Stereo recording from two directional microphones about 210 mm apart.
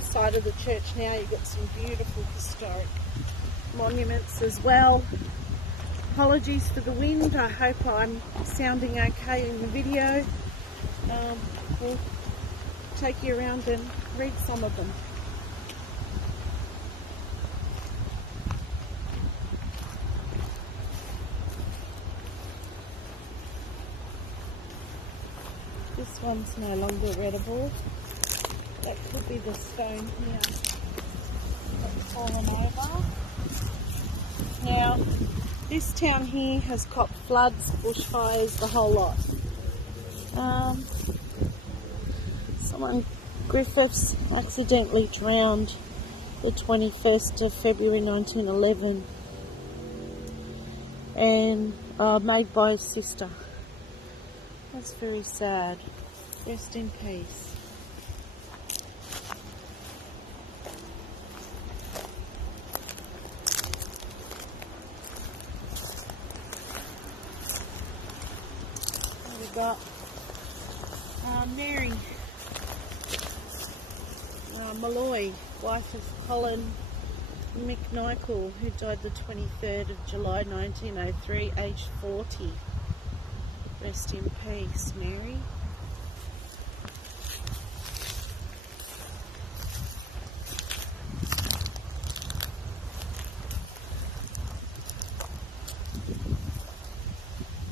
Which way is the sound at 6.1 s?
50° left (ahead or behind).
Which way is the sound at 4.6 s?
45° left (ahead or behind).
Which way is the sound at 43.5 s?
20° left (ahead or behind).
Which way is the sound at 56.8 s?
35° left (ahead or behind).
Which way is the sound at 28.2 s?
10° right (ahead or behind).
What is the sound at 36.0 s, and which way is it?
A woman's voice, 30° left (ahead or behind).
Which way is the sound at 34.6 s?
30° left (ahead or behind).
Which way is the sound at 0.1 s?
40° left (ahead or behind).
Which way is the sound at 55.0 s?
20° left (ahead or behind).